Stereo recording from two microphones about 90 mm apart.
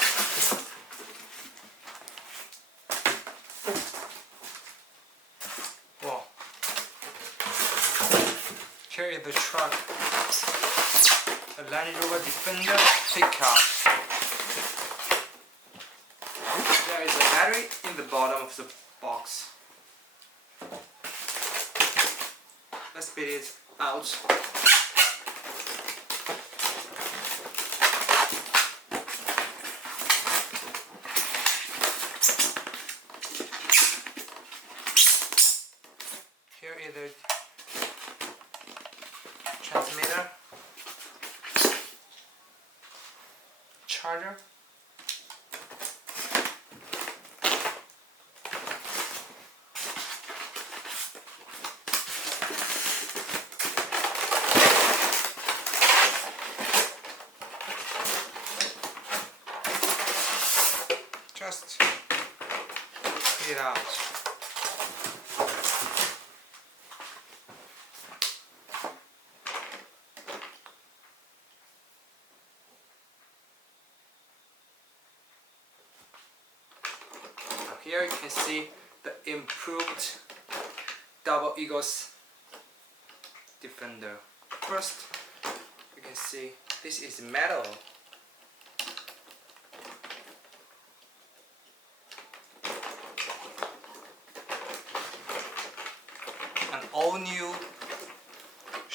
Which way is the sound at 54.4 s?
5° right (ahead or behind).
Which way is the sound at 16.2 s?
20° right (ahead or behind).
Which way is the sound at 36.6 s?
Centre (ahead or behind).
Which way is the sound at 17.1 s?
15° right (ahead or behind).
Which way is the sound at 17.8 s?
Centre (ahead or behind).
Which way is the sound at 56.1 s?
Centre (ahead or behind).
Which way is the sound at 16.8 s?
Centre (ahead or behind).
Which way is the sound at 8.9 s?
Centre (ahead or behind).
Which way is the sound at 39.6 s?
Centre (ahead or behind).